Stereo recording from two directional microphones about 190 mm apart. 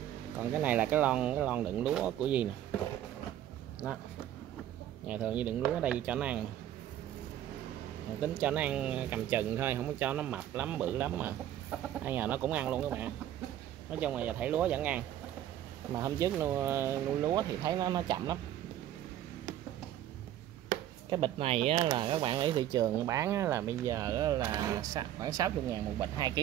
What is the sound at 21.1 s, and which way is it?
Speech, 30° right (ahead or behind).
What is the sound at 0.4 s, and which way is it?
Speech, 10° right (ahead or behind).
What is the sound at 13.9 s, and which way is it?
Speech, 5° right (ahead or behind).